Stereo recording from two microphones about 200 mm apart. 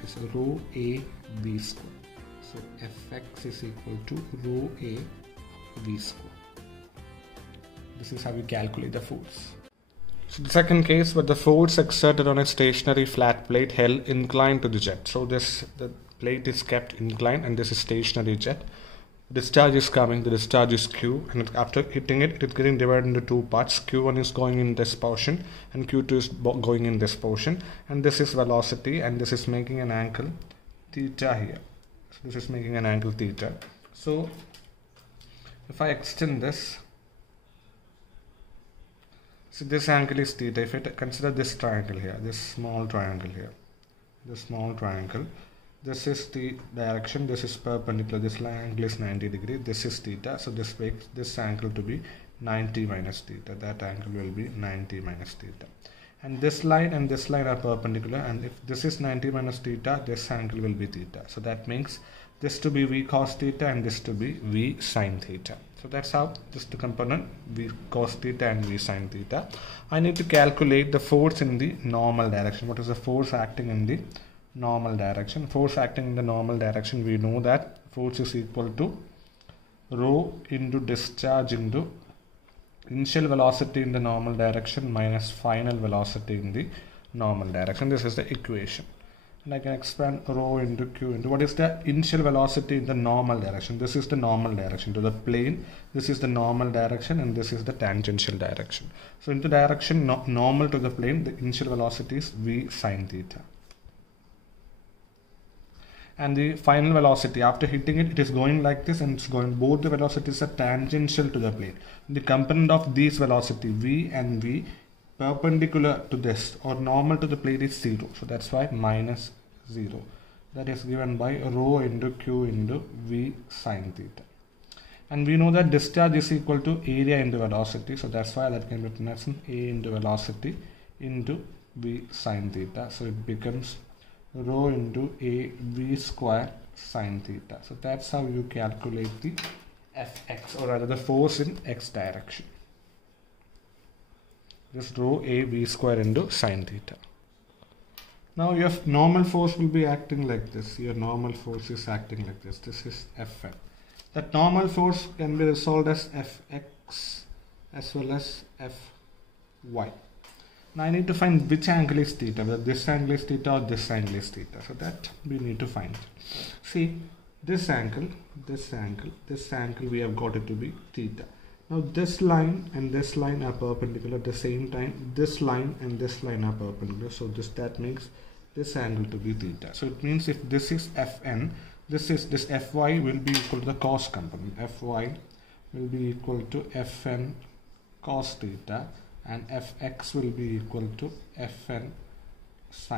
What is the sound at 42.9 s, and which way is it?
Speech, 45° left (ahead or behind).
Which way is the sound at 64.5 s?
45° left (ahead or behind).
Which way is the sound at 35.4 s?
50° left (ahead or behind).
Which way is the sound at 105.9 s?
50° left (ahead or behind).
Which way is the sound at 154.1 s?
45° left (ahead or behind).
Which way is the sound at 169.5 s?
35° left (ahead or behind).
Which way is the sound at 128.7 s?
35° left (ahead or behind).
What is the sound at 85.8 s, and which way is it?
Speech, 45° left (ahead or behind).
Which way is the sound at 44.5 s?
45° left (ahead or behind).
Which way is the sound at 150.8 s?
40° left (ahead or behind).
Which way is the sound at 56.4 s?
45° left (ahead or behind).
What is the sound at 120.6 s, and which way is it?
Speech, 40° left (ahead or behind).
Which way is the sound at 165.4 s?
45° left (ahead or behind).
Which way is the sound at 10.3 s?
30° left (ahead or behind).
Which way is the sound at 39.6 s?
45° left (ahead or behind).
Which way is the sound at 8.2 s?
45° left (ahead or behind).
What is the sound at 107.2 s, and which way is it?
Speech, 45° left (ahead or behind).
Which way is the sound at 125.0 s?
40° left (ahead or behind).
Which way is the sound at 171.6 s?
30° left (ahead or behind).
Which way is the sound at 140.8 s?
50° left (ahead or behind).